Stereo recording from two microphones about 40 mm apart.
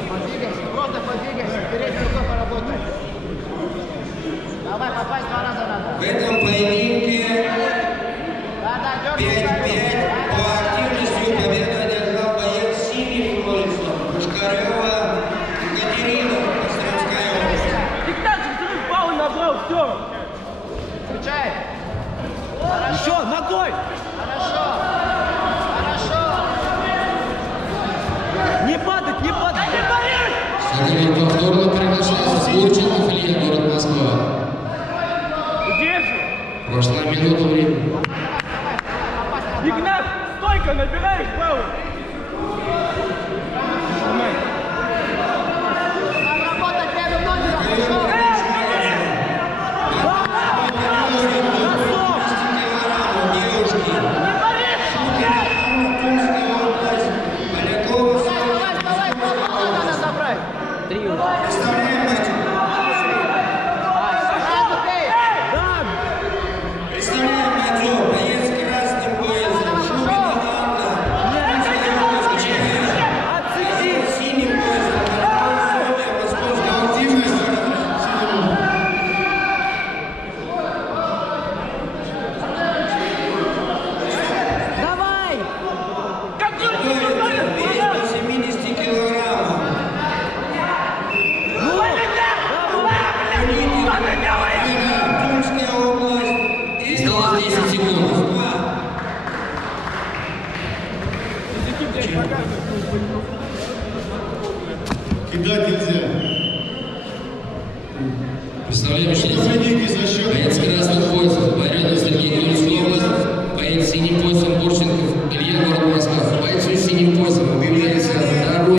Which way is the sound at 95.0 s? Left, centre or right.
Right.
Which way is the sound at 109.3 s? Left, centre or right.
Right.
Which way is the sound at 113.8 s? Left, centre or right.
Right.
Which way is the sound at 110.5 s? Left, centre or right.
Right.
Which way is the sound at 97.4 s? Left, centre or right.
Right.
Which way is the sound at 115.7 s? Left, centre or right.
Right.